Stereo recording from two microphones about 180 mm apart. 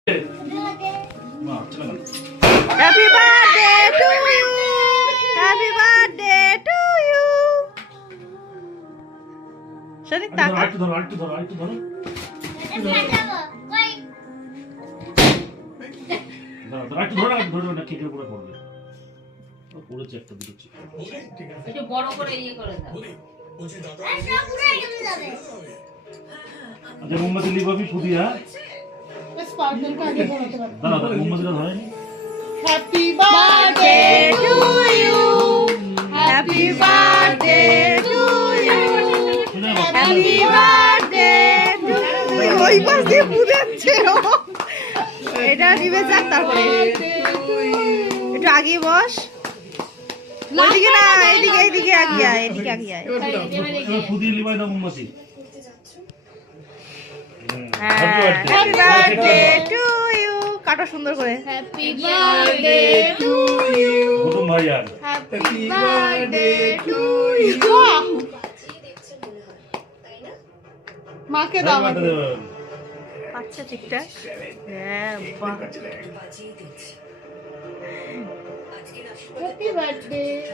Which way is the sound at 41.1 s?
15° right (ahead or behind).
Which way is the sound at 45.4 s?
20° right (ahead or behind).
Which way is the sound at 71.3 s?
30° right (ahead or behind).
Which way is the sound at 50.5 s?
25° right (ahead or behind).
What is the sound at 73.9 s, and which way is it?
Child singing, 10° right (ahead or behind).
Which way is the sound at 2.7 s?
10° right (ahead or behind).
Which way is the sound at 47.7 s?
30° right (ahead or behind).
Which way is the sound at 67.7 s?
30° right (ahead or behind).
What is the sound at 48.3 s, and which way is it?
Speech, 20° right (ahead or behind).